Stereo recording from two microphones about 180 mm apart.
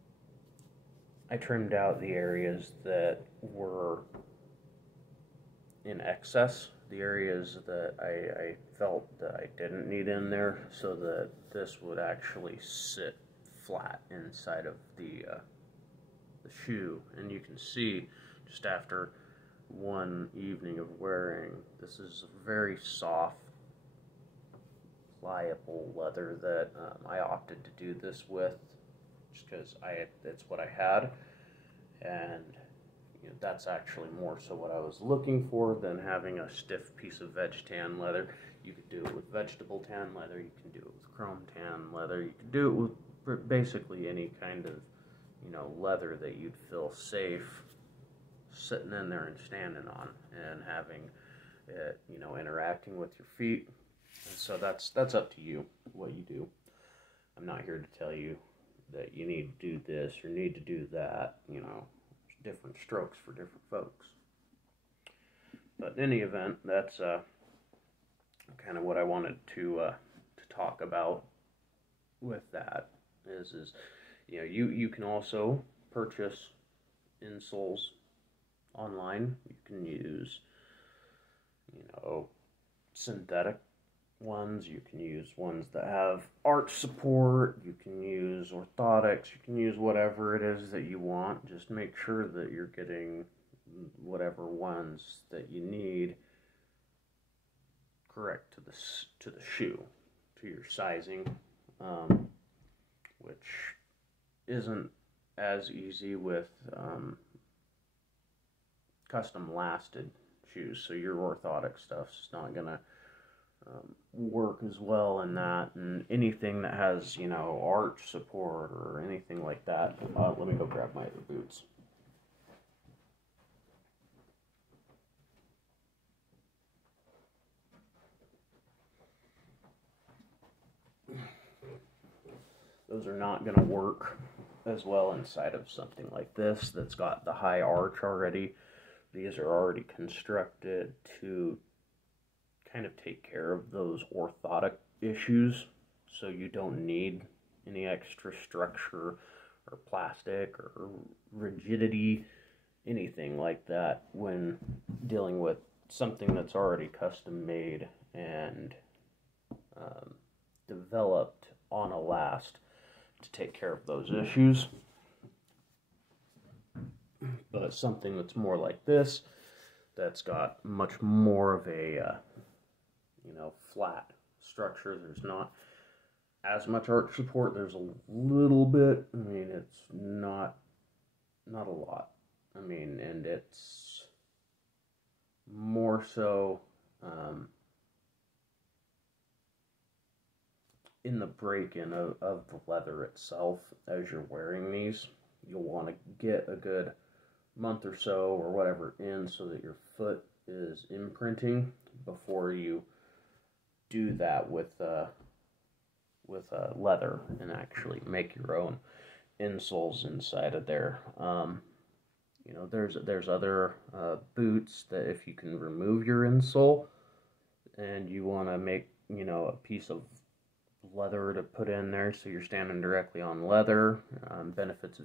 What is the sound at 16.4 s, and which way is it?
Speech, 15° right (ahead or behind).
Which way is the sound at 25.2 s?
15° right (ahead or behind).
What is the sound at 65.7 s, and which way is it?
Speech, 5° right (ahead or behind).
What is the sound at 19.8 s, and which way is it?
Speech, 15° right (ahead or behind).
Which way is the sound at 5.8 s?
20° right (ahead or behind).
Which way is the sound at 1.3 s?
10° right (ahead or behind).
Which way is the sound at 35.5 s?
15° right (ahead or behind).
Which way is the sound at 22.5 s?
15° right (ahead or behind).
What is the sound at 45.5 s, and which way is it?
Speech, 20° right (ahead or behind).